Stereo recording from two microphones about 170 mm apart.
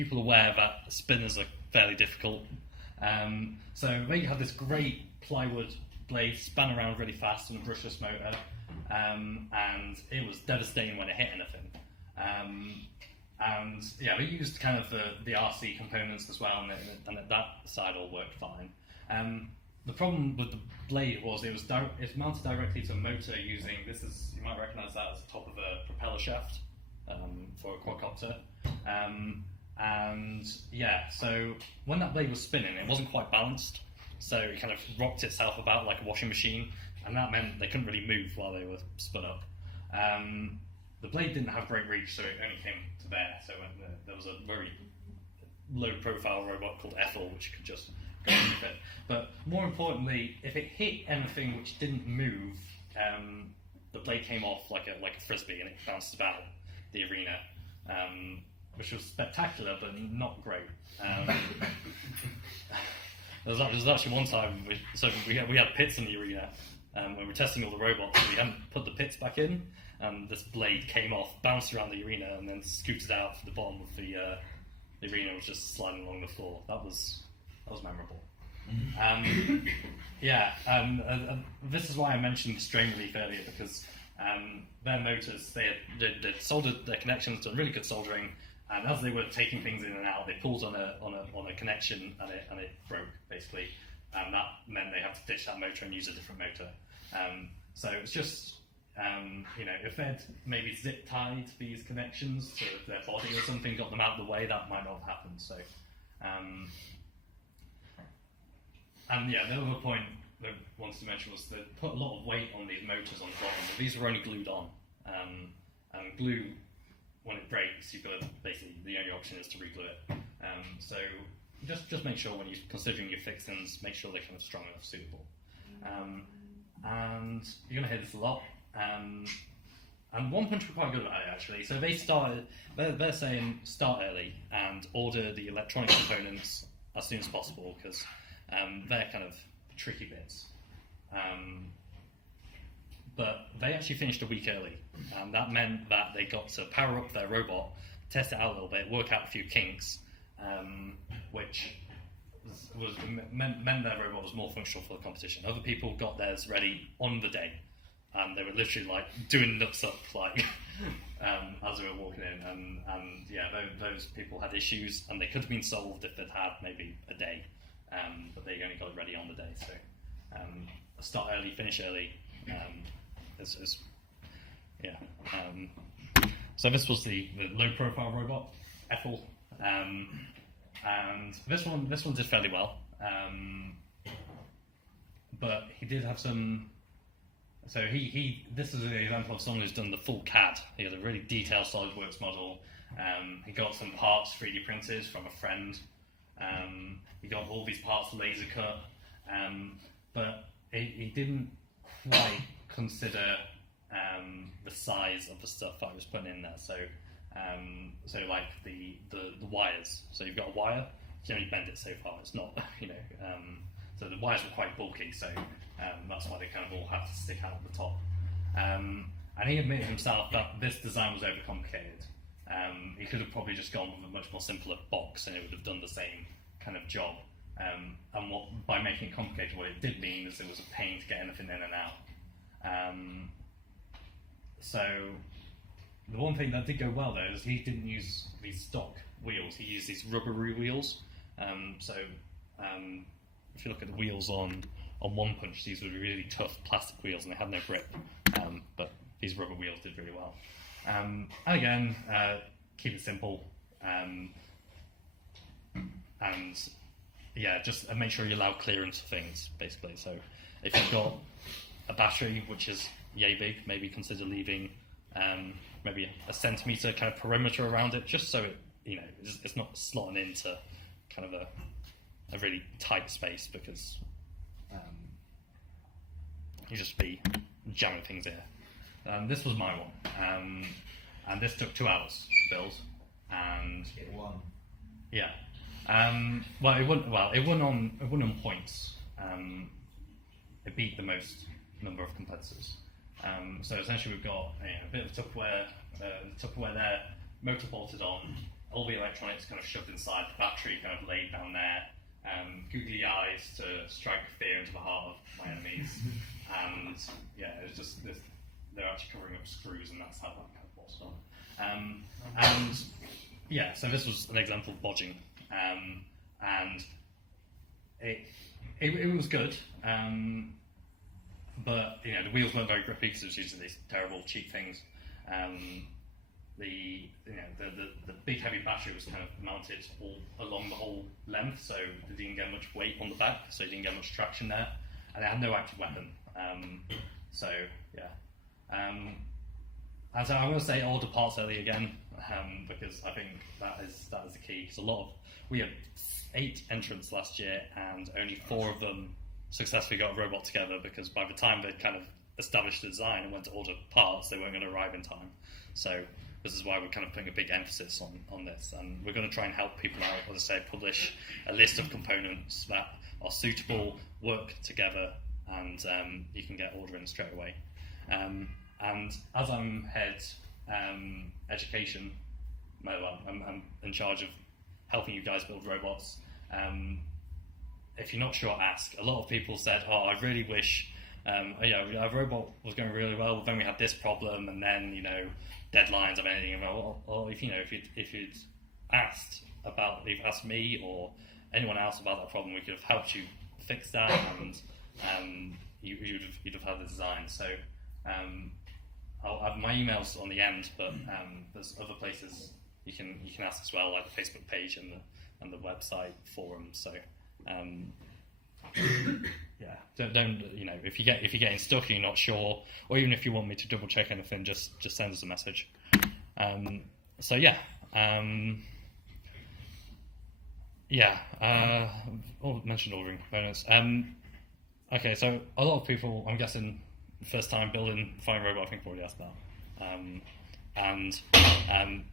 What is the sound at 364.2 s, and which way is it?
Speech, 65° right (ahead or behind).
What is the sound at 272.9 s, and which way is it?
Speech, 60° right (ahead or behind).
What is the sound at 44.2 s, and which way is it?
Speech, 60° right (ahead or behind).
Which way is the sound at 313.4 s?
60° right (ahead or behind).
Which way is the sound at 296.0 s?
60° right (ahead or behind).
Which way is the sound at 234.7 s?
60° right (ahead or behind).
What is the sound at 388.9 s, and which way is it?
Speech, 60° right (ahead or behind).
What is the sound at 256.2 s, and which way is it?
Speech, 55° right (ahead or behind).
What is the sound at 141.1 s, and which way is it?
Speech, 55° right (ahead or behind).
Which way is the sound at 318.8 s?
60° right (ahead or behind).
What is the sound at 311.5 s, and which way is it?
Speech, 55° right (ahead or behind).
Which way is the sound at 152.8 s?
60° right (ahead or behind).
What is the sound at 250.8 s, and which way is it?
Speech, 60° right (ahead or behind).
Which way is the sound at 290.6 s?
60° right (ahead or behind).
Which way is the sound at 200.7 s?
60° right (ahead or behind).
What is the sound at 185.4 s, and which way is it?
Speech, 60° right (ahead or behind).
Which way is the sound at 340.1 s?
60° right (ahead or behind).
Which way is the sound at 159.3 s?
60° right (ahead or behind).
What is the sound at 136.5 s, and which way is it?
Speech, 60° right (ahead or behind).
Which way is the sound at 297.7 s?
60° right (ahead or behind).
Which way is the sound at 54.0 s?
60° right (ahead or behind).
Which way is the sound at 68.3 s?
60° right (ahead or behind).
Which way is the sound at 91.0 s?
60° right (ahead or behind).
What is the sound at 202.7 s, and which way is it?
Speech, 60° right (ahead or behind).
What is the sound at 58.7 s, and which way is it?
Speech, 60° right (ahead or behind).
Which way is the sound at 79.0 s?
60° right (ahead or behind).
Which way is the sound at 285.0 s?
55° right (ahead or behind).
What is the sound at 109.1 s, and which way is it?
Speech, 55° right (ahead or behind).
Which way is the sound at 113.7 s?
60° right (ahead or behind).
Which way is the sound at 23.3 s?
60° right (ahead or behind).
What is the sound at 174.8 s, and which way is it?
A man's voice, 60° right (ahead or behind).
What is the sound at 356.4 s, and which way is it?
Speech, 60° right (ahead or behind).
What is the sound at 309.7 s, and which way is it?
Speech, 45° right (ahead or behind).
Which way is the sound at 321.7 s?
60° right (ahead or behind).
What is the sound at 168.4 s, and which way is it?
A man's voice, 60° right (ahead or behind).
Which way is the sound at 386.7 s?
60° right (ahead or behind).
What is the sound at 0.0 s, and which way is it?
Speech, 65° right (ahead or behind).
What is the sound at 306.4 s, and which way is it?
Speech, 60° right (ahead or behind).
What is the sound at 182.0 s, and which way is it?
Speech, 60° right (ahead or behind).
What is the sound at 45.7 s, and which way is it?
Speech, 55° right (ahead or behind).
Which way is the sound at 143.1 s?
60° right (ahead or behind).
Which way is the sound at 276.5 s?
60° right (ahead or behind).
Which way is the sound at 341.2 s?
60° right (ahead or behind).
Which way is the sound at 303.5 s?
55° right (ahead or behind).